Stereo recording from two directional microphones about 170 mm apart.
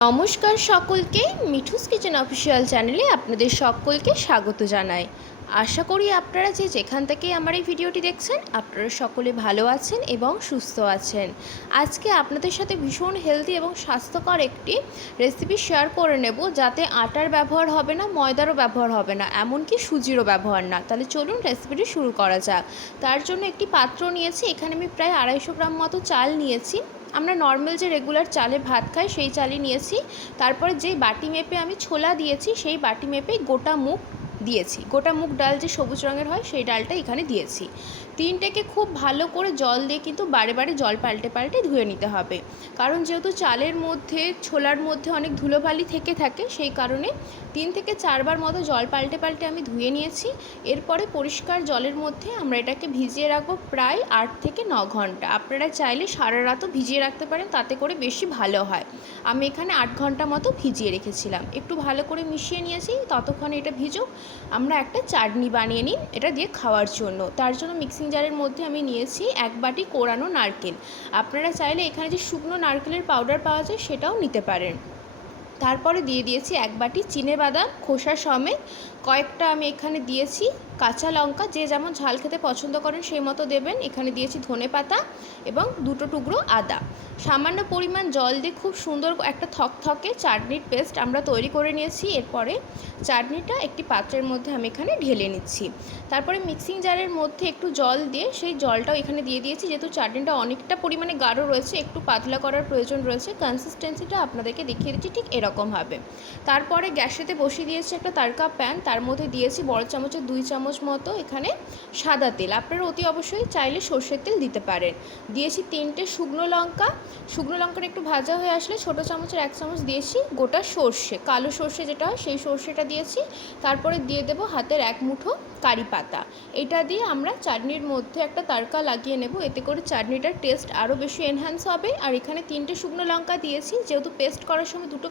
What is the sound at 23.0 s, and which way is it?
A woman's voice, 40° left (ahead or behind).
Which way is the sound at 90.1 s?
40° left (ahead or behind).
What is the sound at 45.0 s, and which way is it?
A woman's voice, 45° left (ahead or behind).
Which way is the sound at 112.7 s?
35° left (ahead or behind).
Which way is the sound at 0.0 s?
35° left (ahead or behind).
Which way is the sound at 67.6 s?
35° left (ahead or behind).